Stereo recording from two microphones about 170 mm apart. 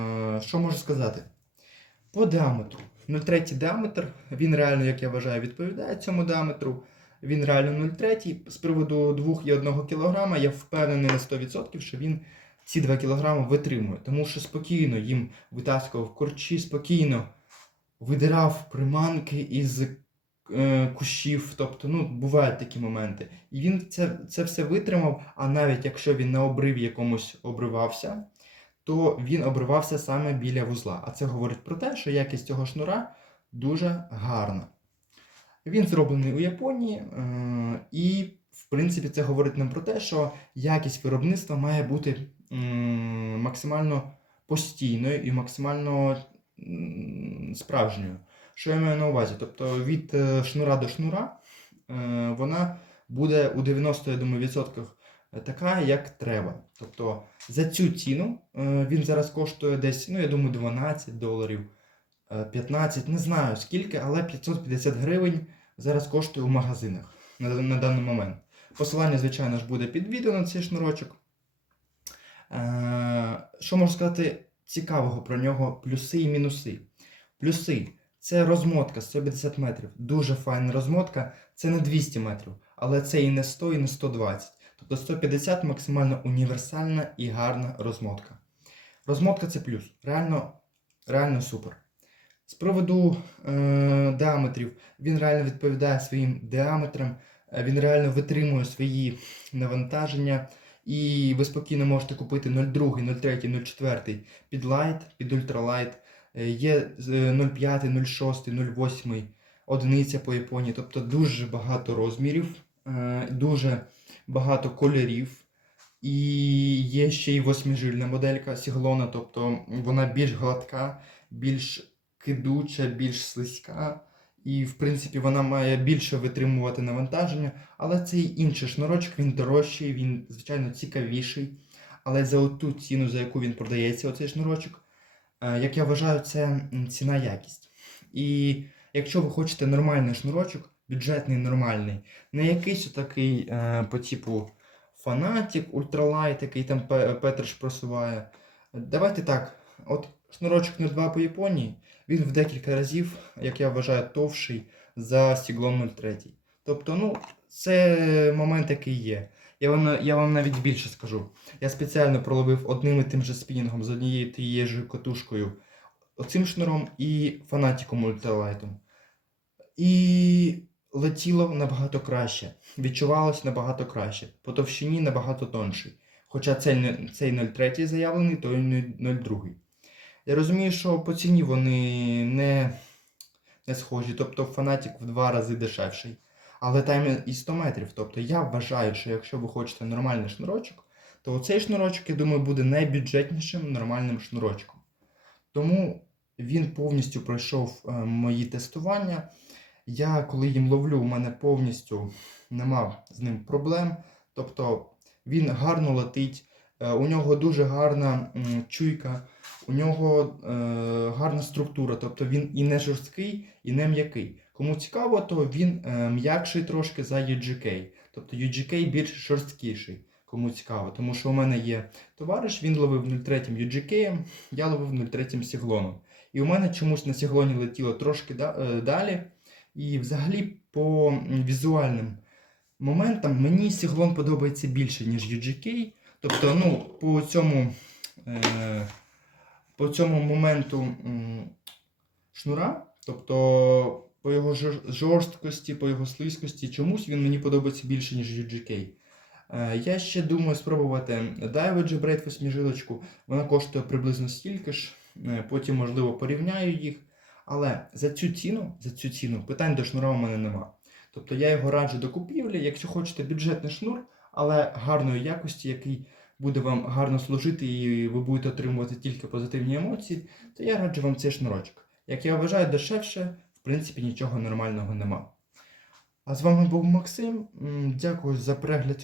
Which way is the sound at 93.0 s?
50° right (ahead or behind).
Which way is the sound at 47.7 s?
55° right (ahead or behind).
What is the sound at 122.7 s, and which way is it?
Speech, 55° right (ahead or behind).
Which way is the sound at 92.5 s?
55° right (ahead or behind).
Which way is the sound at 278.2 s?
25° right (ahead or behind).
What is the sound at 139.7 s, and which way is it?
Speech, 55° right (ahead or behind).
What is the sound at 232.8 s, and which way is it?
Speech, 60° right (ahead or behind).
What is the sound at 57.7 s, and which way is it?
Speech, 55° right (ahead or behind).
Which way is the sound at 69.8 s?
45° right (ahead or behind).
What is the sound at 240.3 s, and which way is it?
Speech, 55° right (ahead or behind).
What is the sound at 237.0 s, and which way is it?
Speech, 55° right (ahead or behind).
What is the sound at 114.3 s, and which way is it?
Speech, 60° right (ahead or behind).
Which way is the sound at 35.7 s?
55° right (ahead or behind).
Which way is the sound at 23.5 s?
50° right (ahead or behind).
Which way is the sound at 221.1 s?
55° right (ahead or behind).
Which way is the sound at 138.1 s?
55° right (ahead or behind).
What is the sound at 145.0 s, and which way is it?
Speech, 45° right (ahead or behind).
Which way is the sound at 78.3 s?
50° right (ahead or behind).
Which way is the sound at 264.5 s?
50° right (ahead or behind).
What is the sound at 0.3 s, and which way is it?
Speech, 50° right (ahead or behind).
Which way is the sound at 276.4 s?
50° right (ahead or behind).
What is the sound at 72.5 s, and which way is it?
Speech, 55° right (ahead or behind).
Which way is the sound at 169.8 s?
50° right (ahead or behind).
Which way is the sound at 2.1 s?
60° right (ahead or behind).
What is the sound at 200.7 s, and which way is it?
Speech, 50° right (ahead or behind).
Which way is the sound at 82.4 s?
50° right (ahead or behind).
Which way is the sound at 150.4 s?
50° right (ahead or behind).